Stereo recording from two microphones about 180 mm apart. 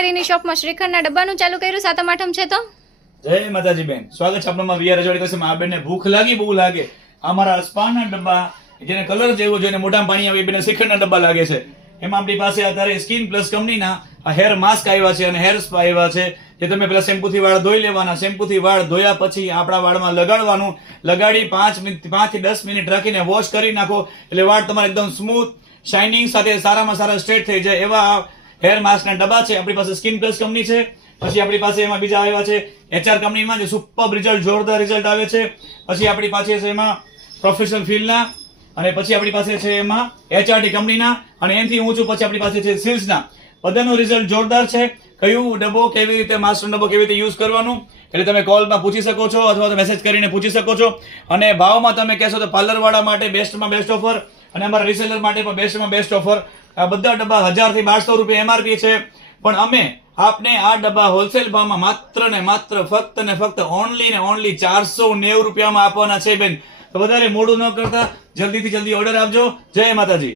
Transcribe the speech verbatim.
ની શોપમાં શ્રીખંડના ડબ્બાનું ચાલુ કર્યું સાતમ આઠમ છે તો જય માતાજી બેન, સ્વાગત છે આપણામાં વીઆર રજવાડી કસમ. આ બેનને ભૂખ લાગી બહુ લાગે. અમારા સ્પાના ડબ્બા જેને કલર જેવો જોઈને મોઢામાં પાણી આવે બેને શ્રીખંડના ડબ્બા લાગે છે. એમાં આપણી પાસે અત્યારે સ્કિન પ્લસ કંપનીના હેર માસ્ક આવ્યા છે અને હેર સ્પા આવ્યા છે જે તમે પેલા શેમ્પૂથી વાળ ધોઈ લેવાના. શેમ્પૂથી વાળ ધોયા પછી આપણા વાળમાં લગાડવાનું. લગાડી પાંચ મિનિટ પાંચ થી દસ મિનિટ રાખીને વોશ કરી નાખો એટલે વાળ તમારે એકદમ સ્મૂથ શાઇનિંગ સાથે સારામાં સારા સ્ટ્રેટ થઈ જાય એવા હેર માસ્કના ડબ્બા છે. આપણી પાસે સ્કિન પ્લસ કંપની છે. પછી આપણી પાસે એમાં બીજા આવ્યા છે એચઆર કંપનીમાં જે સુપર રિઝલ્ટ જોરદાર રિઝલ્ટ આવે છે. પછી આપણી પાસે છે એમાં પ્રોફેશનલ ફીલ્ડના અને પછી આપણી પાસે છે એમાં એચઆરટી કંપનીના અને એનાથી ઊંચું પછી આપણી પાસે છે સિલ્સના. બધાનું રિઝલ્ટ જોરદાર છે. કયું ડબ્બો કેવી રીતે માસ્ટર ડબ્બો કેવી રીતે યુઝ કરવાનું એટલે તમે કોલમાં પૂછી શકો છો અથવા તો મેસેજ કરીને પૂછી શકો છો. અને ભાવમાં તમે કહેશો તો પાર્લરવાળા માટે બેસ્ટમાં બેસ્ટ ઓફર અને અમારા રિસેલર માટે પણ બેસ્ટમાં બેસ્ટ ઓફર. આ બધા ડબ્બા હજાર થી બારસો રૂપિયા એમઆરપી છે પણ અમે આપને આ ડબ્બા હોલસેલ ભાવમાં માત્ર ને માત્ર ફક્ત ને ફક્ત ઓનલી ને ઓનલી ચારસો નેવું રૂપિયામાં આપવાના છે બેન. તો વધારે મોડું ન કરતા જલ્દીથી જલ્દી ઓર્ડર આપજો. જય માતાજી.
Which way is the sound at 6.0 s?
25° left (ahead or behind).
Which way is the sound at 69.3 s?
25° left (ahead or behind).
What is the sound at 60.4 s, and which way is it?
A man's voice, 25° left (ahead or behind).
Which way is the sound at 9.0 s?
25° left (ahead or behind).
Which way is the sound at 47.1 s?
25° left (ahead or behind).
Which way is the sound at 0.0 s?
5° right (ahead or behind).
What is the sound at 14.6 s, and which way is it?
A man's voice, 20° left (ahead or behind).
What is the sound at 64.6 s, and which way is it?
A man's voice, 30° left (ahead or behind).